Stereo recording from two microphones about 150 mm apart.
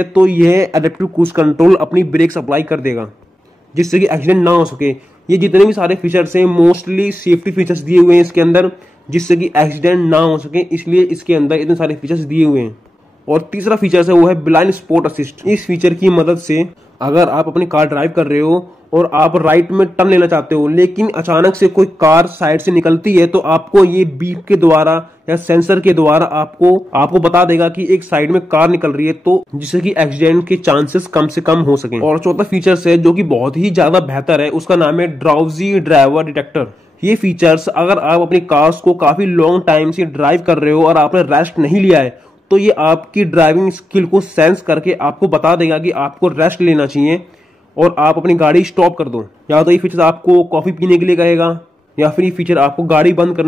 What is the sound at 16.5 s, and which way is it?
Speech, 20° right (ahead or behind).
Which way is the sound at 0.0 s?
10° right (ahead or behind).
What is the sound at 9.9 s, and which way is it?
Speech, 5° right (ahead or behind).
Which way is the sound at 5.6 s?
5° right (ahead or behind).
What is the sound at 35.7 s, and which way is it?
A man's voice, centre (ahead or behind).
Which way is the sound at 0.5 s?
20° right (ahead or behind).